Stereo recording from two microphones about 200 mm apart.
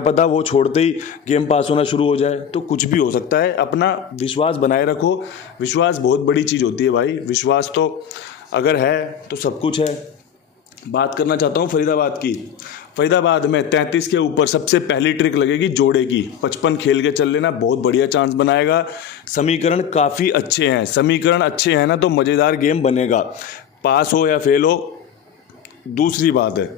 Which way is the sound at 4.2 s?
25° left (ahead or behind).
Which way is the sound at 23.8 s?
50° left (ahead or behind).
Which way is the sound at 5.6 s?
60° left (ahead or behind).